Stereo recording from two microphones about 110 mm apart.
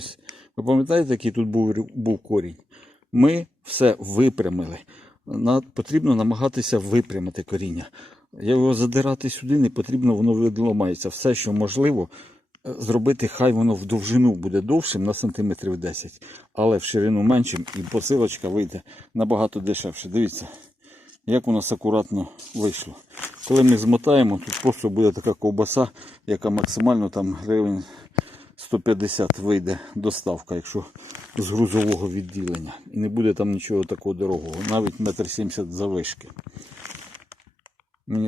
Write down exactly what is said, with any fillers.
Ви пам'ятаєте, який тут був, був корінь? Ми все випрямили. Потрібно намагатися випрямити коріння. Його задирати сюди не потрібно, воно відламається. Все, що можливо, зробити, хай воно в довжину буде довшим на сантиметрів десять, але в ширину меншим, і посилочка вийде набагато дешевше. Дивіться, як у нас акуратно вийшло. Коли ми змотаємо, тут просто буде така ковбаса, яка максимально там гривень сто п'ятдесят вийде доставка, якщо з грузового відділення. І не буде там нічого такого дорогого, навіть метр сімдесят завишки.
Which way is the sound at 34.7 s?
20° right (ahead or behind).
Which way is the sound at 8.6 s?
15° right (ahead or behind).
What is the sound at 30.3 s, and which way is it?
Speech, 20° right (ahead or behind).